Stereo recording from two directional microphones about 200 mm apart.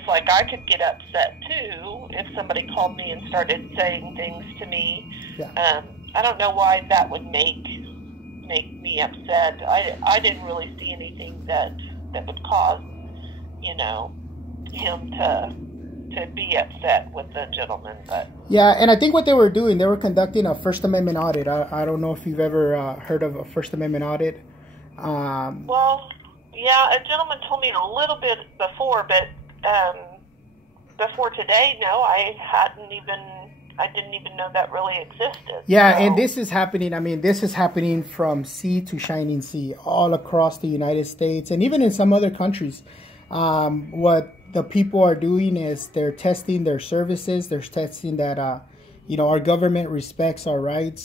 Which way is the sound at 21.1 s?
15° left (ahead or behind).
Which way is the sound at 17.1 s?
15° right (ahead or behind).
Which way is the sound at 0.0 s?
15° right (ahead or behind).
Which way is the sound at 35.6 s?
5° left (ahead or behind).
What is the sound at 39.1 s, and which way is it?
Speech, 15° left (ahead or behind).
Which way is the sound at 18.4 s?
20° left (ahead or behind).